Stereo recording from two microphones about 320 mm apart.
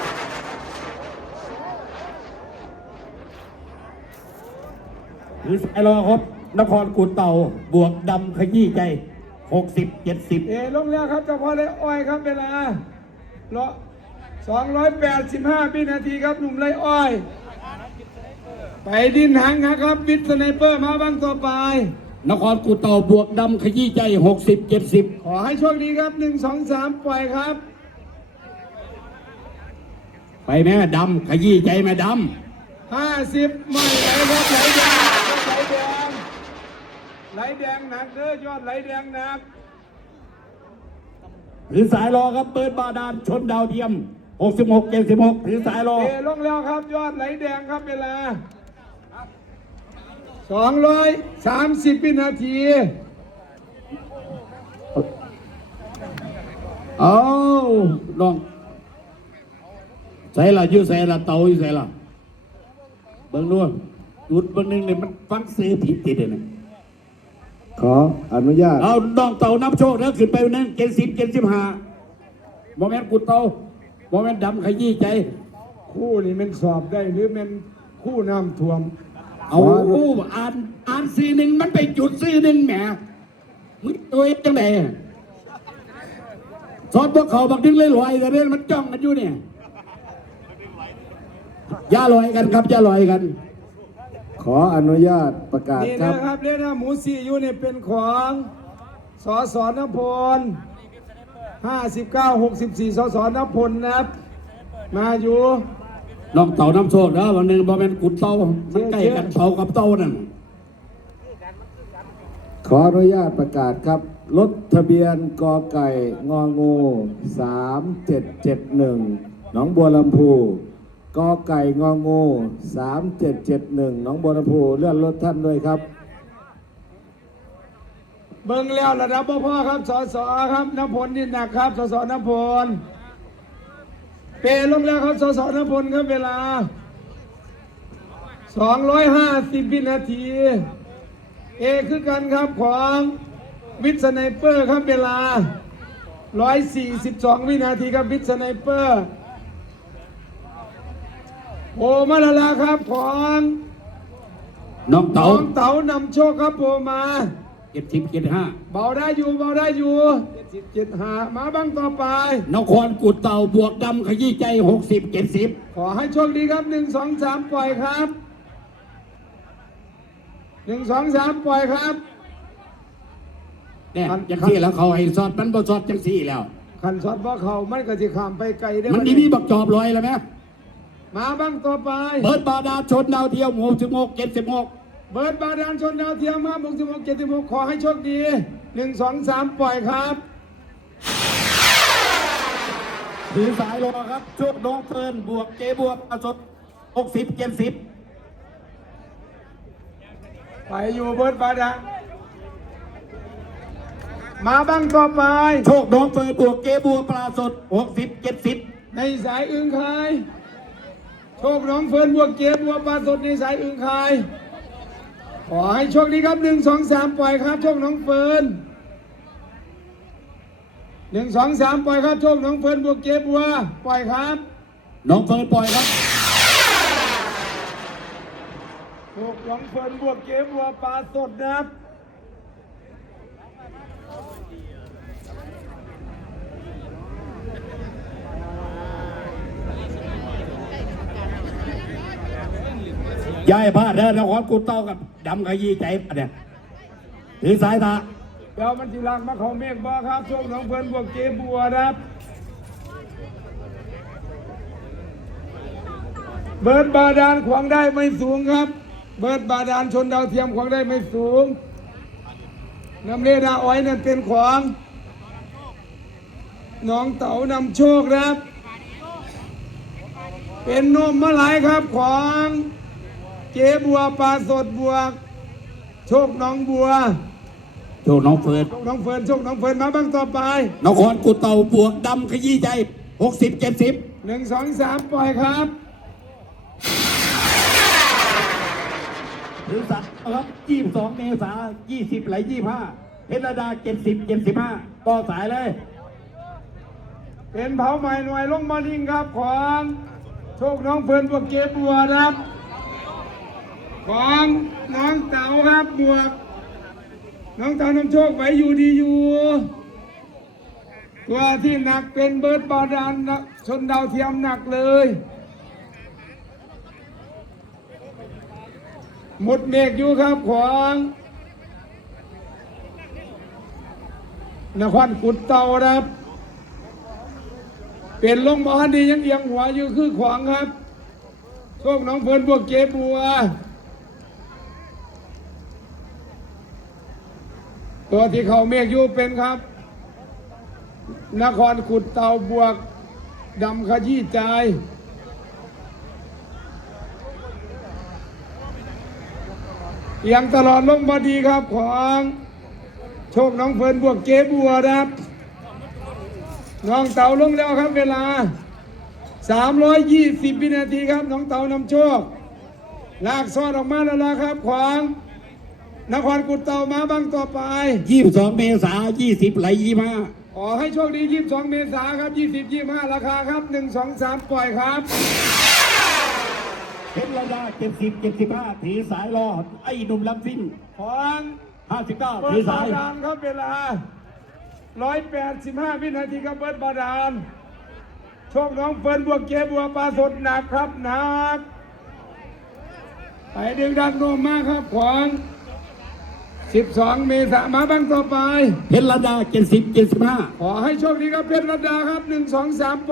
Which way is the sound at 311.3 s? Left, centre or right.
Left.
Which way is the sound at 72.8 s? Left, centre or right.
Centre.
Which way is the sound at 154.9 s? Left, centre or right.
Centre.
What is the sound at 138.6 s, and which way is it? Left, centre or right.
Speech, centre.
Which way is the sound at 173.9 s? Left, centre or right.
Centre.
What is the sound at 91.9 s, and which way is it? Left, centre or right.
A man's voice, centre.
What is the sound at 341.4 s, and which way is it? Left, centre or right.
A man's voice, centre.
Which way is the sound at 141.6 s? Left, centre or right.
Centre.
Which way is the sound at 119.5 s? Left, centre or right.
Centre.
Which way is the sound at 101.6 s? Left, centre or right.
Centre.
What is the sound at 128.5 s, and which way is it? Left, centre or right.
A man's voice, centre.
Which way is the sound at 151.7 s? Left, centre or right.
Centre.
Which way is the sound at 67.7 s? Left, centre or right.
Centre.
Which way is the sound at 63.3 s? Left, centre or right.
Centre.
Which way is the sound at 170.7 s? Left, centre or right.
Centre.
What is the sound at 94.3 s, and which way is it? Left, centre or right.
Speech, centre.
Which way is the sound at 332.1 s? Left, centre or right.
Centre.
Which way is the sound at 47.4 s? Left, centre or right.
Centre.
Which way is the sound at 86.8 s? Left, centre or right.
Centre.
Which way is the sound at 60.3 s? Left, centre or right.
Centre.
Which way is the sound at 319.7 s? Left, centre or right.
Centre.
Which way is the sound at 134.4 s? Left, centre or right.
Centre.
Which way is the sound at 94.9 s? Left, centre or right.
Centre.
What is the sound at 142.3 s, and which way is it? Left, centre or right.
Speech, centre.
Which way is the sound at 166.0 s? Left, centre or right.
Centre.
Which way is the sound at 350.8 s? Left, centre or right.
Centre.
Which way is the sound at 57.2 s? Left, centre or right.
Centre.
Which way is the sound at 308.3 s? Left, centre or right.
Centre.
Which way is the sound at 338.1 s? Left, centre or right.
Centre.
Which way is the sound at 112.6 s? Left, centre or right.
Centre.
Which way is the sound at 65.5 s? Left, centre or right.
Centre.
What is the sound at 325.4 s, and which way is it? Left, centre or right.
A man's voice, centre.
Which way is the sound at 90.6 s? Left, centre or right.
Centre.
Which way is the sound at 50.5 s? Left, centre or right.
Centre.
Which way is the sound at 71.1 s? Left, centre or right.
Centre.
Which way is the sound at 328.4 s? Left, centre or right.
Centre.